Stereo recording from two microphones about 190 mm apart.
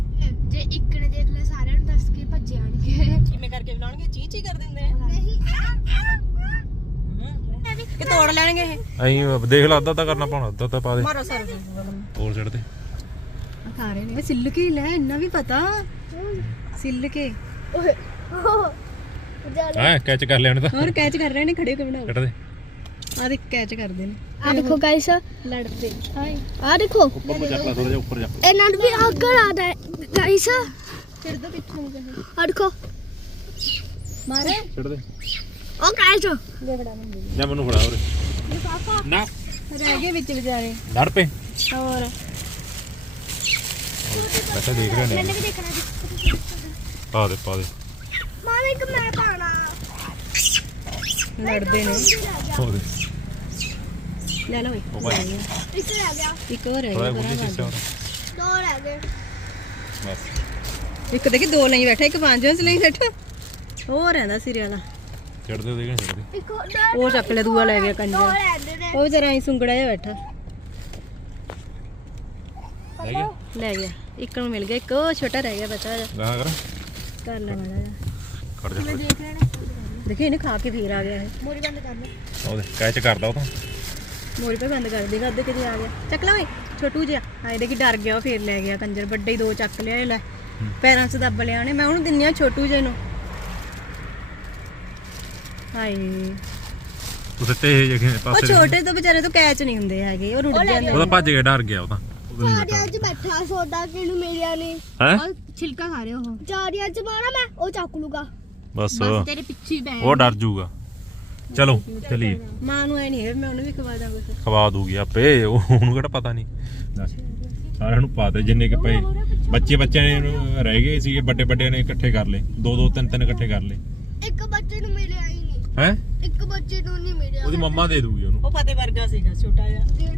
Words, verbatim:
ਜੇ ਇੱਕ ਨੇ ਦੇਖ ਲਿਆ ਸਾਰਿਆਂ ਨੂੰ ਦੱਸ ਕੇ ਭੱਜ ਜਾਣਗੇ। ਕਿਵੇਂ ਕਰਕੇ ਬੁਲਾਉਣਗੇ? ਚੀ ਚੀ ਕਰ ਦਿੰਦੇ ਆ। ਨਹੀਂ ਕਿ ਤੋੜ ਲੈਣਗੇ ਇਹ। ਅਸੀਂ ਦੇਖ ਲਾ ਅੱਧਾ ਤਾਂ ਕਰਨਾ ਪਾਉਣਾ, ਅੱਧਾ ਤਾਂ ਪਾ ਦੇ ਮਾਰੋ ਸਰ ਤੋੜ ਛੱਡ ਦੇ। ਖਾ ਰਹੇ ਨੇ ਸਿੱਲ ਕੇ ਲੈ, ਇੰਨਾ ਵੀ ਪਤਾ ਸਿੱਲ ਕੇ। ਓਏ ਹਾਂ ਕੈਚ ਕਰ ਲਿਆ ਉਹਨੇ ਤਾਂ। ਹੋਰ ਕੈਚ ਕਰ ਰਹੇ ਨੇ ਖੜੇ ਹੋ ਕੇ ਬਣਾਓ। ਕੱਟ ਦੇ ਆ ਦੇਖ ਕੈਚ ਕਰਦੇ ਨੇ। ਆ ਦੇਖੋ ਗਾਇਸ ਲੜਦੇ। ਆ ਦੇਖੋ ਉੱਪਰ ਚੱਕ ਲਾ ਥੋੜਾ ਜਿਹਾ ਉੱਪਰ ਜਾ। ਇਹਨਾਂ ਨੂੰ ਵੀ ਅੱਗੜ ਆਦਾ ਹੈ ਗਾਇਸ। ਫਿਰ ਦੋ ਪਿੱਛੋਂ ਜਾ। ਆ ਦੇਖੋ ਮਾਰੇ ਛੱਡ ਦੇ। ਉਹ ਕੈਚ ਦੇ ਫੜਾ ਮੈਨੂੰ। ਜਾ ਮੈਨੂੰ ਫੜਾ ਹੋਰ ਨਾ ਰਹਿ ਗਏ ਵਿੱਚ ਵਿਚਾਰੇ ਲੜ ਪਏ। ਹੋਰ ਬੱਚਾ ਦੇਖ ਰਹੇ ਨੇ। ਮੈंने ਵੀ ਦੇਖਣਾ ਸੀ। ਪਾ ਦੇ ਪਾ ਦੇ ਮਾਰੇ ਇੱਕ ਮੈਂ ਪਾਣਾ। ਲੜਦੇ ਨੇ ਹੋਰ ਲੈ ਲਓ। ਇੱਕ ਰਹਿ ਗਿਆ, ਇੱਕ ਹੋਰ ਰਹਿ ਗਿਆ। ਦੋ ਰਹਿ ਗਏ ਬਸ। ਇੱਕ ਦੇਖੀ ਦੋ ਲਈ ਬੈਠਾ, ਇੱਕ ਪੰਜ ਹੰਸ ਲਈ ਬੈਠਾ। ਹੋਰ ਰਹਿੰਦਾ ਸਿਰੇ ਵਾਲਾ ਚੜਦੇ ਦੇਖਣ ਛੱਡਦੇ। ਇੱਕ ਉਹ ਚੱਕ ਲੈ, ਦੂਆ ਲੈ ਗਿਆ ਕੰਜਰ। ਉਹ ਵਿਚਾਰਾ ਐ ਸੁੰਗੜਾ ਜਿਹਾ ਬੈਠਾ। ਲੈ ਗਿਆ ਲੈ ਗਿਆ ਇੱਕ ਨੂੰ ਮਿਲ ਗਿਆ। ਇੱਕ ਉਹ ਛੋਟਾ ਰਹਿ ਗਿਆ ਬਚਾ ਜਾ। ਗਾ ਕਰ ਕਰ ਲੈ ਮਾੜਾ ਜਾ। ਕੱਢ ਦੇ ਦੇਖ ਰਹੇ ਨੇ। ਦੇਖੀ ਇਹਨੇ ਖਾ ਕੇ ਫੇਰ ਆ ਗਿਆ। ਇਹ ਮੋਰੀ ਬੰਦ ਕਰ ਲੈ। ਉਹਦੇ ਕੈਚ ਕਰਦਾ ਉਹ ਤਾਂ ਮੋਰੀ ਪੇ ਬੰਦ ਕਰ ਦੇਗਾ। ਅੱਧੇ ਕਿਤੇ ਆ ਗਿਆ। ਚੱਕ ਲੈ ਓਏ ਛੋਟੂ ਜਿਹਾ। ਆ ਇਹਦੇ ਕੀ ਡਰ ਗਿਆ ਉਹ, ਫੇਰ ਲੈ ਗਿਆ ਕੰਜਰ। ਵੱਡੇ ਹੀ ਦੋ ਚੱਕ ਲਿਆ। ਲੈ ਪੈਰਾਂ 'ਚ ਦੱਬ ਲਿਆ ਨੇ। ਮੈਂ ਉਹਨੂੰ ਦਿੰਨੀ ਆ ਛੋਟੂ ਜਿਹੇ ਨੂੰ। ਹਾਏ ਉਹ ਸੱਤੇ ਜਿਹੇ ਪਾਸੇ। ਉਹ ਛੋਟੇ ਤੋਂ ਵਿਚਾਰੇ ਤੋਂ ਕੈਚ ਨਹੀਂ ਹੁੰਦੇ ਹੈਗੇ। ਉਹ ਰੁੱਟ ਜਾਂਦੇ। ਉਹ ਤਾਂ ਭੱਜ ਕੇ ਡਰ ਗਿਆ ਉਹ ਤਾਂ। ਚਾੜੀਆਂ 'ਚ ਬੈਠਾ ਸੋਡਾ ਕਿਨੂੰ ਮਿਲਿਆ ਨਹੀਂ। ਹੈ ਛਿਲਕਾ ਖਾ ਰਿਹਾ ਉਹ। ਚਾੜੀਆਂ 'ਚ ਮਾਰਾ ਮੈਂ ਉਹ ਚੱਕ ਲੂਗਾ ਬਸ। ਬਸ ਤੇਰੇ ਪਿੱਛੇ ਹੀ ਬੈਠ। ਉਹ ਡਰ ਜਾਊਗਾ। ਚਲੋ ਚਲੀਏ। ਮਾਂ ਨੂੰ ਐ ਨਹੀਂ ਹੈ ਮੈਂ ਉਹਨੂੰ ਵੀ ਖਵਾ ਦਾਂ ਕੁਝ। ਖਵਾ ਦੂਗੀ ਆਪੇ। ਉਹਨੂੰ ਕਿਹੜਾ ਪਤਾ ਨਹੀਂ। ਸਾਰਿਆਂ ਨੂੰ ਪਾ ਦੇ ਜਿੰਨੇ ਕਿ ਪਏ। ਬੱਚੇ ਬੱਚਿਆਂ ਨੇ ਰਹਿ ਗਏ ਸੀਗੇ, ਵੱਡੇ ਵੱਡੇ ਨੇ ਇਕੱਠੇ ਕਰ ਲਏ। ਦੋ ਦੋ ਤਿੰਨ ਤਿੰਨ ਇਕੱਠੇ ਕਰ ਲਏ। ਇੱਕ ਬੱਚੇ ਨੂੰ ਮਿਲਿਆ ਹੀ ਨਹੀਂ। ਹੈ ਇੱਕ ਬੱਚੇ ਨੂੰ ਨਹੀਂ ਮਿਲਿਆ। ਉਹਦੀ ਮੰਮਾ ਦੇ ਦੂਗੀ ਉਹਨੂੰ। ਉਹ ਫਤਿਹ ਵਰਗਾ ਸੀਗਾ ਛੋਟਾ ਜਿਹਾ।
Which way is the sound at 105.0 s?
5° right (ahead or behind).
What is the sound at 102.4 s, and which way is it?
Speech, 65° left (ahead or behind).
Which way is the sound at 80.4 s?
60° left (ahead or behind).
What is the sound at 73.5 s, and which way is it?
Speech, 5° left (ahead or behind).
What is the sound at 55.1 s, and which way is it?
Speech, 65° left (ahead or behind).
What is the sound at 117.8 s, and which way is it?
Speech, 10° right (ahead or behind).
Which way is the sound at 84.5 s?
65° left (ahead or behind).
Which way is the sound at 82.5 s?
10° left (ahead or behind).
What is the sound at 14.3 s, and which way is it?
Speech, 65° left (ahead or behind).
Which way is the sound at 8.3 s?
70° left (ahead or behind).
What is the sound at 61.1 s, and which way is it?
Speech, 50° left (ahead or behind).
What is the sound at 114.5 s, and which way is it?
Speech, 15° left (ahead or behind).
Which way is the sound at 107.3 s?
10° left (ahead or behind).